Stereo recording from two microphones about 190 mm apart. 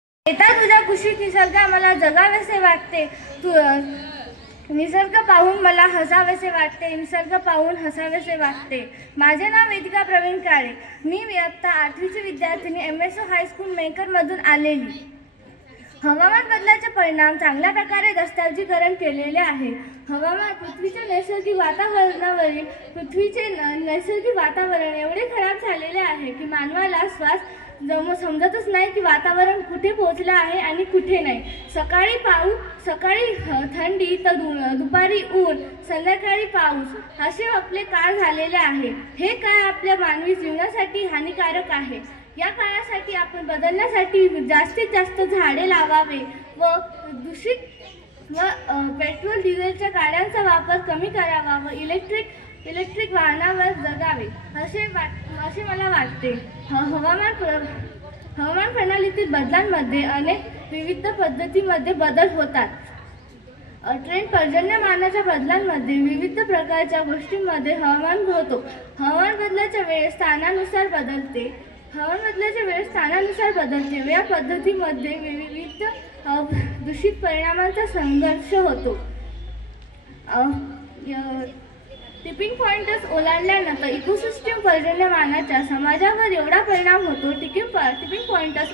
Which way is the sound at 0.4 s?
45° left (ahead or behind).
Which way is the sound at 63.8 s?
50° left (ahead or behind).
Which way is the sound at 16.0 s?
45° left (ahead or behind).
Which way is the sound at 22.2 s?
45° left (ahead or behind).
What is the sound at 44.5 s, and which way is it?
A woman's voice, 50° left (ahead or behind).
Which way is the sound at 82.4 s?
50° left (ahead or behind).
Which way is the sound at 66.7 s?
50° left (ahead or behind).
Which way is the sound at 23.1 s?
45° left (ahead or behind).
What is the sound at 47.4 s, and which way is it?
A woman's voice, 45° left (ahead or behind).